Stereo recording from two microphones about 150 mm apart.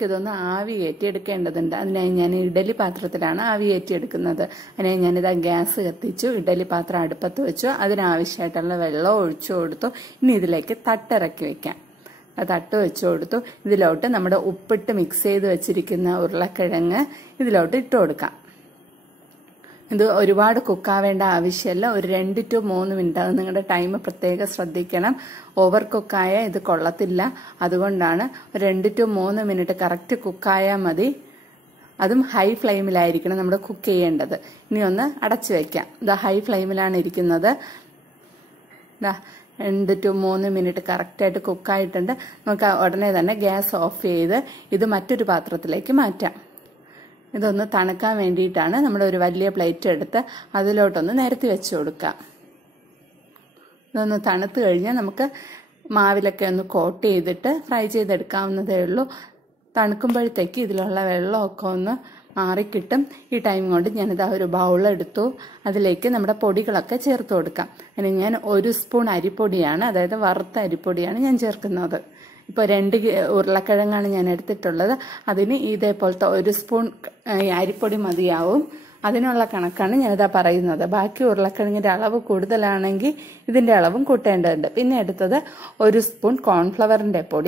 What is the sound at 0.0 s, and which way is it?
A woman's voice, 25° right (ahead or behind).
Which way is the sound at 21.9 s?
25° right (ahead or behind).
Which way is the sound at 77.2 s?
15° right (ahead or behind).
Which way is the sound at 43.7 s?
20° right (ahead or behind).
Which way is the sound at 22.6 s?
35° right (ahead or behind).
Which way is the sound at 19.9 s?
20° right (ahead or behind).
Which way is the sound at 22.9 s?
20° right (ahead or behind).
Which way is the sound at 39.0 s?
20° right (ahead or behind).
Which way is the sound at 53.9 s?
25° right (ahead or behind).